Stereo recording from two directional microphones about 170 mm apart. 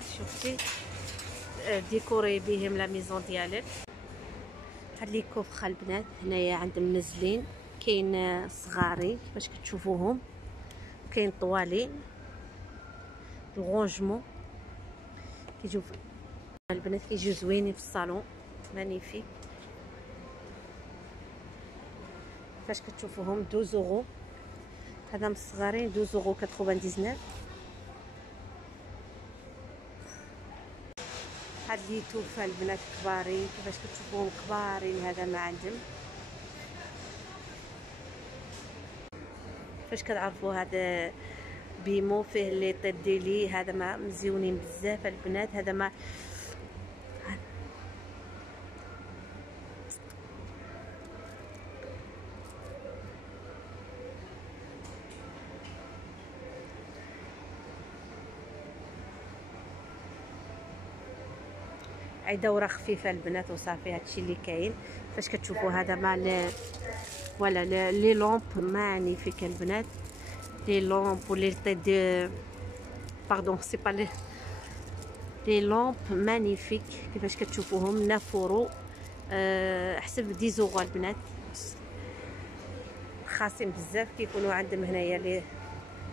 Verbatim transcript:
شفتي ديكوري بهم لا ميزون ديالك. هاد لي كوفخه البنات هنايا عندهم منزلين، كاين صغارين باش كتشوفوهم، كاين طوالين الغونجمون كيجيو البنات كيجيو زوينين في الصالون مانيفيك. فاش كتشوفوهم اثناش يورو. هذا من الصغارين اثناش يورو تسعة. هاد لي توفه البنات كبارين كيفاش كتشوفوهم كبارين، هذا ما عندهم. فاش كتعرفوا هذا بيمو فيه لي طيط ديلي، هذا ما مزيونين بزاف البنات. هذا ما اي دوره خفيفه البنات وصافي. هادشي اللي كاين. فاش كتشوفوا هذا مع ولا لي لومب مانيفيك البنات، لي لومب ولي طيط دي باردون سي با لي لي لومب مانيفيك. كيفاش كتشوفوهم نافورو أه حسب عشرة يورو البنات، خاصين بزاف كيكونوا عندهم هنايا لي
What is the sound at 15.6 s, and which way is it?
Speech, 15° right (ahead or behind).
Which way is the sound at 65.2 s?
20° right (ahead or behind).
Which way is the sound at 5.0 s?
20° right (ahead or behind).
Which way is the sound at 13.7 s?
10° right (ahead or behind).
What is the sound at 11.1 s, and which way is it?
Speech, 15° right (ahead or behind).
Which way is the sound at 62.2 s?
10° right (ahead or behind).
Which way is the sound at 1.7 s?
Centre (ahead or behind).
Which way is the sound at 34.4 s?
15° right (ahead or behind).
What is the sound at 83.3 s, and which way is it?
Speech, 10° right (ahead or behind).